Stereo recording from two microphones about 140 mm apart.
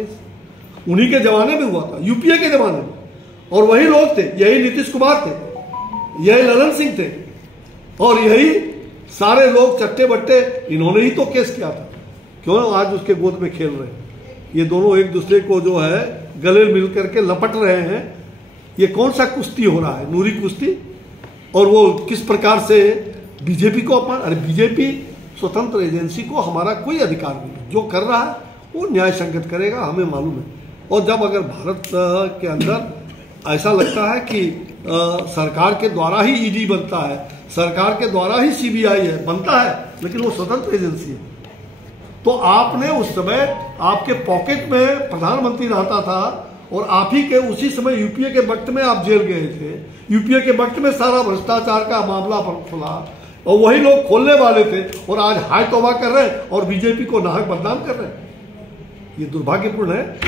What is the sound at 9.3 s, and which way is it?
A man's voice, 50° right (ahead or behind).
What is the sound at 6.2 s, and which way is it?
A man's voice, 50° right (ahead or behind).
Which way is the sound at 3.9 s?
50° right (ahead or behind).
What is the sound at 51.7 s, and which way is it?
A man's voice, 10° right (ahead or behind).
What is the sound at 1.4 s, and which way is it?
A man's voice, 45° right (ahead or behind).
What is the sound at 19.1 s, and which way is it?
A man's voice, 15° right (ahead or behind).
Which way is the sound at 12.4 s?
10° right (ahead or behind).